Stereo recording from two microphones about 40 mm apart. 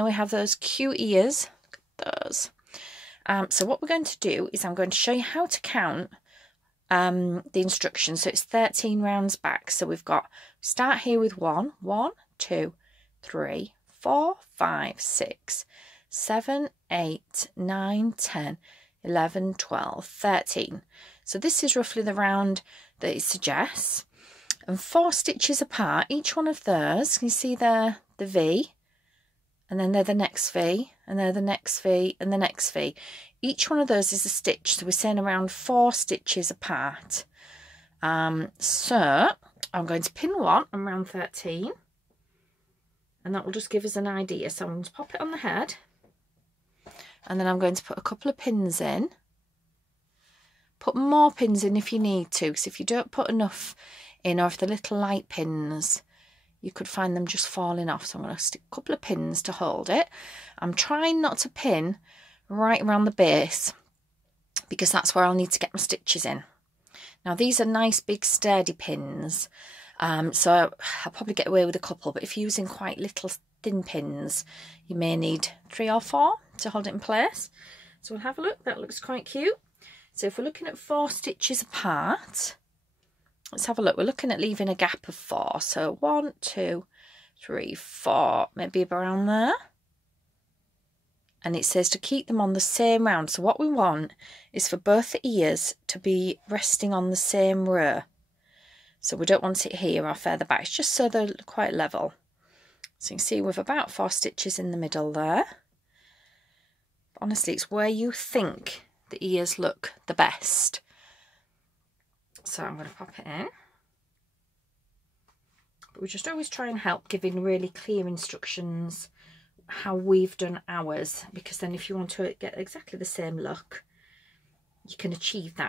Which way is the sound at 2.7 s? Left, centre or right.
Centre.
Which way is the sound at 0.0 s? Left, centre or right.
Right.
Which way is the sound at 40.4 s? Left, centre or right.
Right.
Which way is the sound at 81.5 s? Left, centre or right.
Centre.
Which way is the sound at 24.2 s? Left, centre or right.
Centre.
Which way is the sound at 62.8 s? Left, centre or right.
Right.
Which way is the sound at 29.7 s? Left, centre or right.
Right.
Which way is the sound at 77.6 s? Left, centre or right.
Right.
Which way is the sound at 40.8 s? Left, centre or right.
Right.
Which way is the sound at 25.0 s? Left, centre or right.
Centre.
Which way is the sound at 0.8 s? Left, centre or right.
Centre.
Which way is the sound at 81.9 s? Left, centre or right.
Centre.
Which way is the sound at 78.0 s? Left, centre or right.
Right.